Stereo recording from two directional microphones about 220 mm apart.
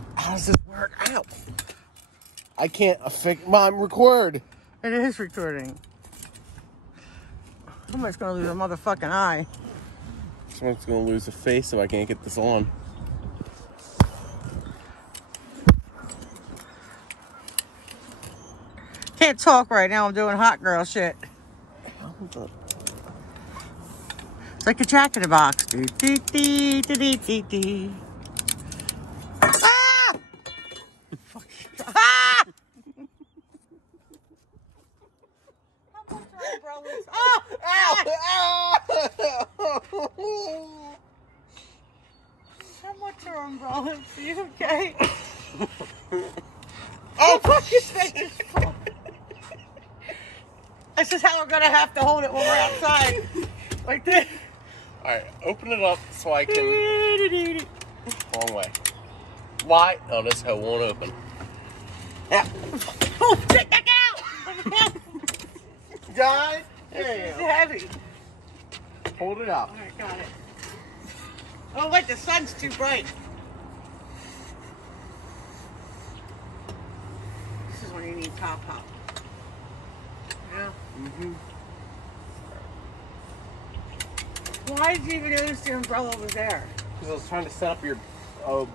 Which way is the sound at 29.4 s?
15° left (ahead or behind).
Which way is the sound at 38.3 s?
45° left (ahead or behind).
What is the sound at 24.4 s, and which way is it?
Speech, 5° left (ahead or behind).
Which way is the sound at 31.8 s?
Centre (ahead or behind).